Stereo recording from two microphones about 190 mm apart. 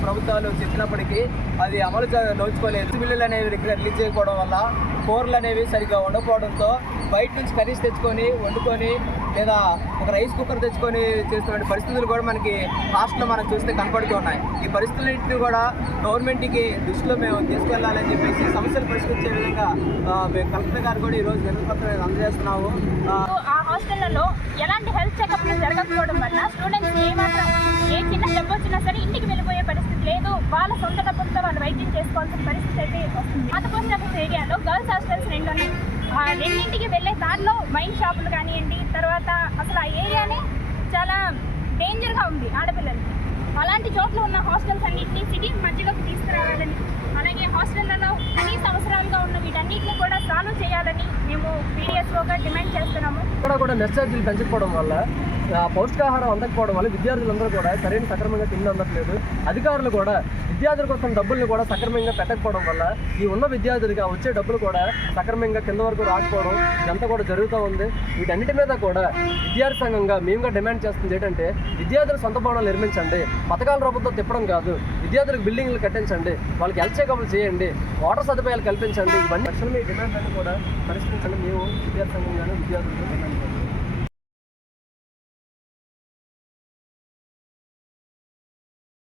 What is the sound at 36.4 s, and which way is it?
Speech, 5° left (ahead or behind).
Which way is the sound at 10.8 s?
20° left (ahead or behind).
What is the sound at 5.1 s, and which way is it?
Speech, 30° left (ahead or behind).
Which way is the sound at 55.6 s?
10° left (ahead or behind).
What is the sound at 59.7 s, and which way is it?
Speech, 10° left (ahead or behind).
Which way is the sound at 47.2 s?
50° left (ahead or behind).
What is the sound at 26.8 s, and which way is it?
Speech, 70° left (ahead or behind).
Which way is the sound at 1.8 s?
10° left (ahead or behind).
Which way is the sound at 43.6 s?
25° left (ahead or behind).